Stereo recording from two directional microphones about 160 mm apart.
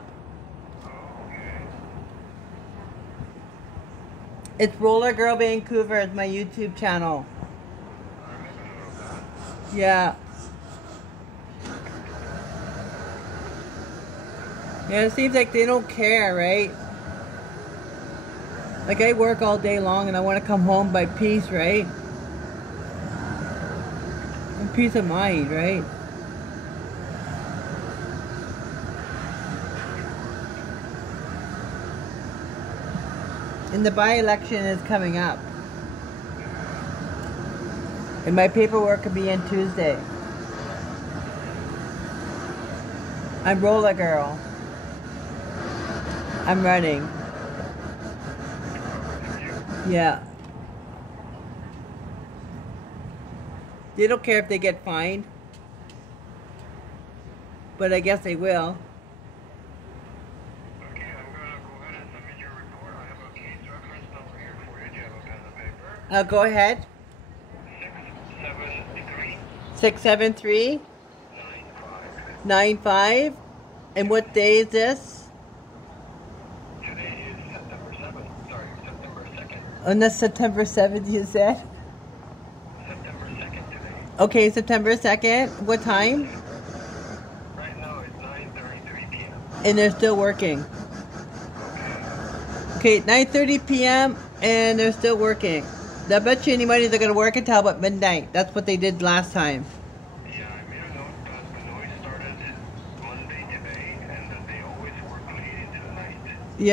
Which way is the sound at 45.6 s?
Centre (ahead or behind).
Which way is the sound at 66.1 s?
35° right (ahead or behind).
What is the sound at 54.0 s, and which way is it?
Speech, 45° right (ahead or behind).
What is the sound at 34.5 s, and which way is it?
Speech, 30° right (ahead or behind).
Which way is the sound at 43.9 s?
5° right (ahead or behind).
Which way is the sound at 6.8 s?
35° right (ahead or behind).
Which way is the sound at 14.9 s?
45° right (ahead or behind).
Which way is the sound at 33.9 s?
40° right (ahead or behind).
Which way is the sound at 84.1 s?
Centre (ahead or behind).